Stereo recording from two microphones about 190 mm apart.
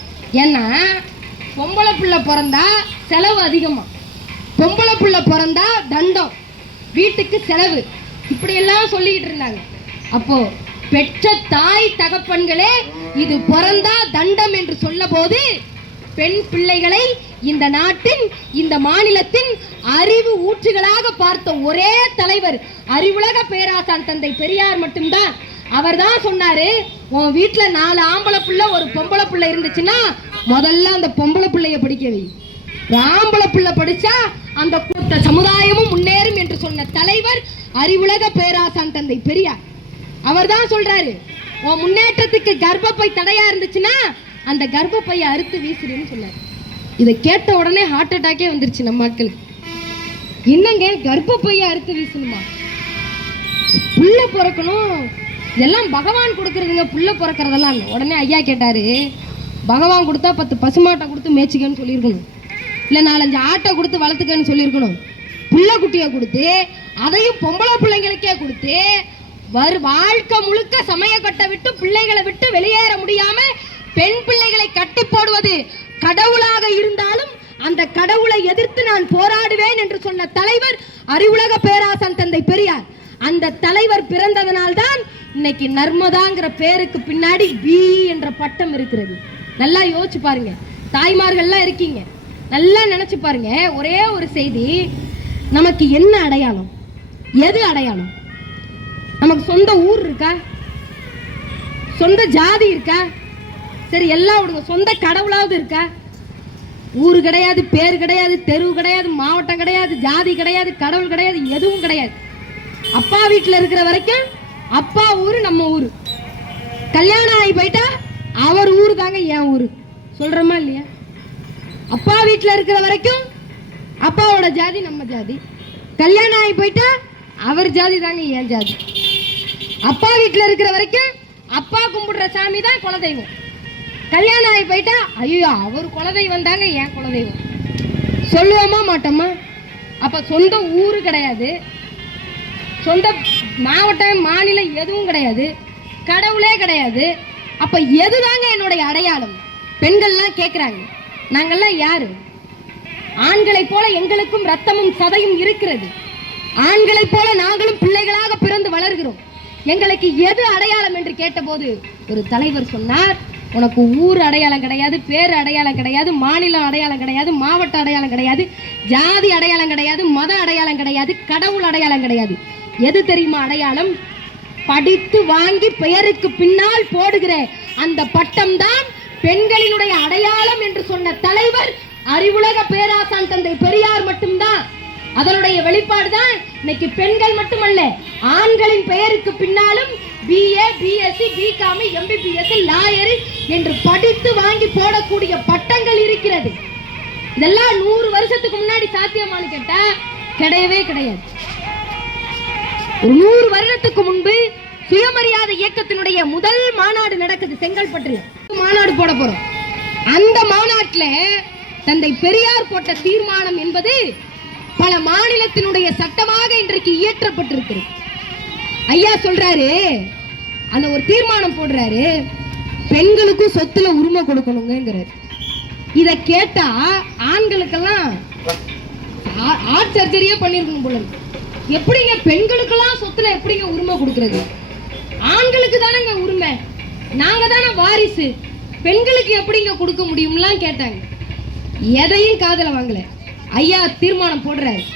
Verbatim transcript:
ஏன்னா பொம்பளை பிள்ளை பிறந்தா செலவு அதிகமா, பொம்பளை பிள்ளை பிறந்தா தண்டம், வீட்டுக்கு செலவு, இப்படி எல்லாம் சொல்லிக்கிட்டு இருந்தாங்க. அப்போ பெற்ற தாய் தகப்பன்களே இது பிறந்தா தண்டம் என்று சொல்ல போது பெண் பிள்ளைகளை இந்த நாட்டின் இந்த மாநிலத்தின் அறிவு ஊற்றுகளாக பார்த்த ஒரே தலைவர் அறிவுலக பேராசான் தந்தை பெரியார் மட்டும்தான். அவர் தான் சொன்னாரு, உன் வீட்டுல நாலு ஆம்பளை பிள்ளை ஒரு பொம்பளை பிள்ளை இருந்துச்சுன்னா முதல்ல அந்த பொம்பளை பிள்ளைய படிக்க வை, ஆம்பளை பிள்ளை படிச்சா அந்த கூட்ட சமுதாயமும் முன்னேறும் என்று சொன்ன தலைவர் அறிவுலக பேராசான் தந்தை பெரியார். அவர் தான் சொல்றாரு, உன் முன்னேற்றத்துக்கு கர்ப்பப்பை தடையா இருந்துச்சுன்னா அந்த கர்ப்பப்பையை அறுத்து வீசுறேன்னு சொன்னார். இதை கேட்ட உடனே ஹார்ட் அட்டாக்கே வந்துருச்சு நம்ம மக்களுக்கு. என்னங்க கர்ப்பப்பையை அறுத்து வீசணுமா? புள்ள பிறக்கணும், எல்லாம் பகவான் கொடுக்கறதுங்க, புள்ள பிறக்கிறதெல்லாம். உடனே ஐயா கேட்டாரு, பகவான் கொடுத்தா பத்து பசுமாட்டை கொடுத்து மேய்ச்சிக்கன்னு சொல்லியிருக்கணும், இல்லை நாலஞ்சு ஆட்டை கொடுத்து வளர்த்துக்கன்னு சொல்லியிருக்கணும். புள்ள குட்டியை கொடுத்து அதையும் பொம்பளை பிள்ளைங்களுக்கே கொடுத்து வரு வாழ்க்கை முழுக்க சமய கட்ட விட்டு பிள்ளைகளை விட்டு வெளியேற முடியாம பெண் பிள்ளைகளை கட்டி போடுவது கடவுளாக இருந்தாலும் அந்த கடவுளை எதிர்த்து நான் போராடுவேன் என்று சொன்ன தலைவர் அறிவுலக பேராசான் தந்தை பெரியார். அந்த தலைவர் பிறந்ததனால்தான் இன்னைக்கு நர்மதாங்கிற பேருக்கு பின்னாடி பி என்ற பட்டம் இருக்கிறது. நல்லா யோசிச்சு பாருங்க, தாய்மார்கள்லாம் இருக்கீங்க, நல்லா நினைச்சு பாருங்க. ஒரே ஒரு செய்தி, நமக்கு என்ன அடையாளம்? எது அடையாளம்? நமக்கு சொந்த ஊர் இருக்கா? சொந்த ஜாதி இருக்கா? சரி எல்லாம் விடுங்க, சொந்த கடவுளாவது இருக்கா? ஊரு கிடையாது, பேர் கிடையாது, தெருவு கிடையாது, மாவட்டம் கிடையாது, ஜாதி கிடையாது, கடவுள் கிடையாது, எதுவும் கிடையாது. அப்பா வீட்டில் இருக்கிற வரைக்கும் அப்பா ஊரு நம்ம ஊரு, கல்யாணம் ஆகி போயிட்டா அவர் ஊரு தாங்க என் ஊரு, சொல்றோமா இல்லையா? அப்பா வீட்டில் இருக்கிற வரைக்கும் அப்பாவோட ஜாதி நம்ம ஜாதி, கல்யாணம் ஆகி போயிட்டா அவர் ஜாதி தாங்க என் ஜாதி. அப்பா வீட்டில் இருக்கிற வரைக்கும் அப்பா கும்பிடுற சாமி தான் குலதெய்வம், கல்யாணம் ஆகி போயிட்டா ஐயோ அவர் குலதெய்வம் தாங்க என் குலதெய்வம், சொல்லுவோமா மாட்டோமா? அப்ப சொந்த ஊரு கிடையாது, சொந்த மாவட்டம் மாநிலம் எதுவும் கிடையாது, கடவுளே கிடையாது. அப்ப எதுதாங்க என்னுடைய அடையாளம்? பெண்கள்லாம் கேட்கிறாங்க, நாங்கள்லாம் யாரு? ஆண்களை போல எங்களுக்கும் ரத்தமும் சதையும் இருக்கிறது, ஆண்களை போல நாங்களும் பிள்ளைகளாக பிறந்து வளர்கிறோம், எங்களுக்கு எது அடையாளம் என்று கேட்டபோது ஒரு தலைவர் சொன்னார், உனக்கு ஊர் அடையாளம் கிடையாது, பேர் அடையாளம் கிடையாது, மாநிலம் அடையாளம் கிடையாது, மாவட்ட அடையாளம் கிடையாது, ஜாதி அடையாளம் கிடையாது, மத அடையாளம் கிடையாது, கடவுள் அடையாளம் கிடையாது. எது தெரியுமா அடையாளம்? படித்து வாங்கி பெயருக்கு பின்னால் போடுகிற அந்த பட்டம் தான் பெண்களினுடைய அடையாளம் என்று சொன்ன தலைவர் அறிவுலக பேராசான் தந்தை பெரியார் மட்டும்தான். அதனுடைய வெளிப்பாடுதான் இன்னைக்கு பெண்கள் மட்டுமல்ல, ஆண்களின் பெயருக்கு பின்னாலும் BA, BSc, BCom, MBBS, lawyer என்று படித்து வாங்கி போடக்கூடிய பட்டங்கள் இருக்கிறது. இதெல்லாம் நூறு வருஷத்துக்கு முன்னாடி சாத்தியமானு கேட்டா கிடையவே கிடையாது. ஒரு நூறு வருடத்துக்கு முன்பு சுயமரியாதை இயக்கத்தினுடைய முதல் மாநாடு நடக்குது செங்கல்பட்டுல, மாநாடு போட போறோம். அந்த மாநாட்டுல தந்தை பெரியார் போட்ட தீர்மானம் என்பது பல மாநிலத்தினுடைய சட்டமாக இன்றைக்கு இயற்றப்பட்டிருக்கிறது. ஐயா சொல்றாரு, அந்த ஒரு தீர்மானம் போடுறாரு, பெண்களுக்கும் சொத்துல உரிமை கொடுக்கணுங்கிறாரு. இத கேட்டா ஆண்களுக்கெல்லாம் ஆர்ட் சர்ஜரியே பண்ணிருக்கணும் போல. எப்படிங்க பெண்களுக்கெல்லாம் சொத்துல எப்படிங்க உரிமை கொடுக்கறது? ஆண்களுக்கு தானங்க உரிமை, நாங்க தானே வாரிசு, பெண்களுக்கு எப்படிங்க கொடுக்க முடியும்லாம் கேட்டாங்க. எதையும் காதல வாங்கல. ஐயா தீர்மானம் போடுறாரு.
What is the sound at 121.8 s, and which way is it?
A woman's voice, 55° left (ahead or behind).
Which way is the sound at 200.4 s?
65° left (ahead or behind).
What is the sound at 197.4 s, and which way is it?
A woman's voice, 65° left (ahead or behind).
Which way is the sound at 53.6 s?
60° left (ahead or behind).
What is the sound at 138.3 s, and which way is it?
A woman's voice, 55° left (ahead or behind).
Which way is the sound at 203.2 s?
65° left (ahead or behind).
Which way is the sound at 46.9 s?
60° left (ahead or behind).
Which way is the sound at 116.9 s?
55° left (ahead or behind).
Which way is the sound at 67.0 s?
60° left (ahead or behind).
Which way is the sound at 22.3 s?
60° left (ahead or behind).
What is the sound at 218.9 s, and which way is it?
A woman's voice, 60° left (ahead or behind).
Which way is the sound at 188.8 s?
65° left (ahead or behind).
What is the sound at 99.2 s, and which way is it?
A man's voice, 55° left (ahead or behind).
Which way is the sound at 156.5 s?
55° left (ahead or behind).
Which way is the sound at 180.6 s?
65° left (ahead or behind).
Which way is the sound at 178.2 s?
65° left (ahead or behind).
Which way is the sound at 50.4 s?
55° left (ahead or behind).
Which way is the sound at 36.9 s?
55° left (ahead or behind).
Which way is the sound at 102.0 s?
55° left (ahead or behind).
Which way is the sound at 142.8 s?
60° left (ahead or behind).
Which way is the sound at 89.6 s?
60° left (ahead or behind).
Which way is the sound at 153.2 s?
60° left (ahead or behind).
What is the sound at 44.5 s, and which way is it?
A man's voice, 60° left (ahead or behind).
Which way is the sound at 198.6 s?
60° left (ahead or behind).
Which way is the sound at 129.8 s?
60° left (ahead or behind).